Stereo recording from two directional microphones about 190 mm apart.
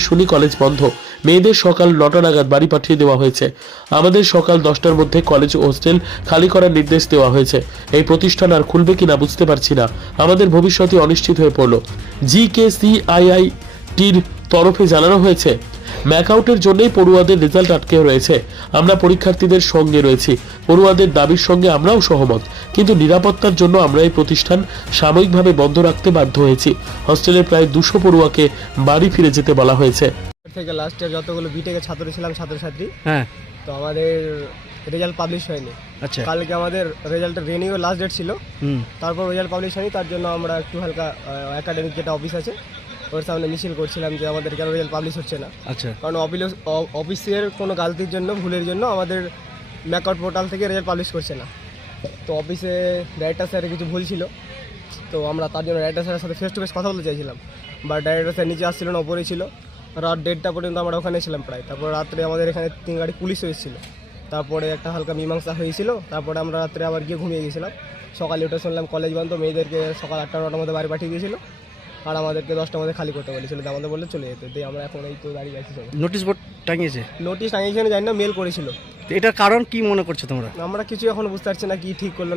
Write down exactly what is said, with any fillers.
শুনি কলেজ বন্ধ, মেয়েদের সকাল নটা নাগাদ বাড়ি পাঠিয়ে দেওয়া হয়েছে। আমাদের সকাল দশটার মধ্যে কলেজ ও হোস্টেল খালি করার নির্দেশ দেওয়া হয়েছে। এই প্রতিষ্ঠান আর খুলবে কিনা বুঝতে পারছি না, আমাদের ভবিষ্যতে অনিশ্চিত হয়ে পড়ল। জি কে সি আই আই টির তরফে জানানো হয়েছে, ম্যাকআউটের জন্যই পড়ুয়াদের রেজাল্ট আটকে রয়েছে। আমরা পরীক্ষার্থীদের সঙ্গে রয়েছি, পড়ুয়াদের দাবির সঙ্গে আমরাও সহমত, কিন্তু নিরাপত্তার জন্য আমরা এই প্রতিষ্ঠান সাময়িকভাবে বন্ধ রাখতে বাধ্য হয়েছি। হস্টেলে প্রায় দুশো পড়ুয়াকে বাড়ি ফিরে যেতে বলা হয়েছে। থেকে লাস্ট ইয়ার যতগুলো বিটেকে ছাত্র ছিলাম, ছাত্রছাত্রী, হ্যাঁ, তো আমাদের রেজাল্ট পাবলিশ হয়নি। আচ্ছা, কালকে আমাদের রেজাল্টের রিনিউ লাস্ট ডেট ছিল, তারপর রেজাল্ট পাবলিশ হয়নি। তার জন্য আমরা একটু হালকা একাডেমিক যেটা অফিস আছে ওর সামনে মিছিল করছিলাম যে আমাদের কেন রেজাল্ট পাবলিশ হচ্ছে না। আচ্ছা, কারণ অফিসের কোনো গালতির জন্য, ভুলের জন্য আমাদের ম্যাকআউট পোর্টাল থেকে রেজাল্ট পাবলিশ করছে না। তো অফিসে ডাইরেক্টর স্যারের কিছু ভুল ছিল, তো আমরা তার জন্য ডাইরেক্টর স্যারের সাথে ফেস টু ফেস কথা বলতে চাইছিলাম, বাট ডাইরেক্টর স্যার নিচে আসছিল না, ওপরেই ছিল। রাত দেড়টা পর্যন্ত আমরা ওখানে ছিলাম প্রায়। তারপর রাত্রে আমাদের এখানে তিন গাড়ি পুলিশ এসেছিলো, তারপরে একটা হালকা মীমাংসা হয়েছিল। তারপরে আমরা রাত্রে আবার গিয়ে ঘুমিয়ে গেছিলাম। সকালে উঠে শুনলাম কলেজ বন্ধ, মেয়েদেরকে সকাল আটটা নটার মধ্যে বাড়ি পাঠিয়ে দিয়েছিল, আর আমাদেরকে দশটার মধ্যে খালি করতে বলেছিল, আমাদের বললে চলে যেতে। দিয়ে আমরা এখন এই তো দাঁড়িয়ে আছি। Notice board টাঙিয়েছে? নোটিশ টাঙিয়েছে জানি না, মেল করেছিল। এটার কারণ কি মনে করছো তোমরা? আমরা কিছু এখন বুঝতে পারছি না, কি ঠিক করলো।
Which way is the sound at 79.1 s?
5° left (ahead or behind).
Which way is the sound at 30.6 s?
10° left (ahead or behind).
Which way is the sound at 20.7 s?
25° right (ahead or behind).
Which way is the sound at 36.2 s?
15° left (ahead or behind).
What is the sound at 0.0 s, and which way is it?
A man's voice, 20° right (ahead or behind).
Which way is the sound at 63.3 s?
40° left (ahead or behind).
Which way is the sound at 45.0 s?
40° left (ahead or behind).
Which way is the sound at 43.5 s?
40° left (ahead or behind).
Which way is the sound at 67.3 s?
40° left (ahead or behind).